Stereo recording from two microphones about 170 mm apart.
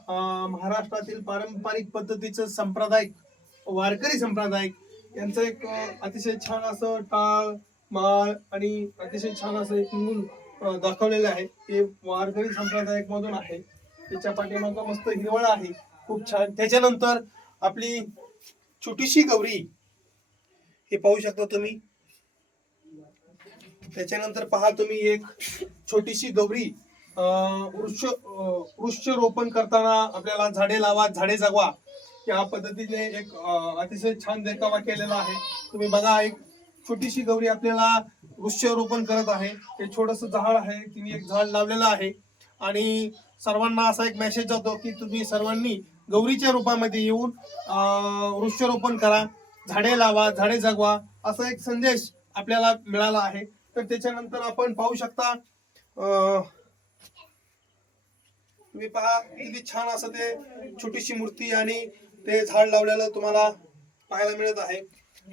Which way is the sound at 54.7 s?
15° right (ahead or behind).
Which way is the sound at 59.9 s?
60° right (ahead or behind).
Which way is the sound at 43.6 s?
10° right (ahead or behind).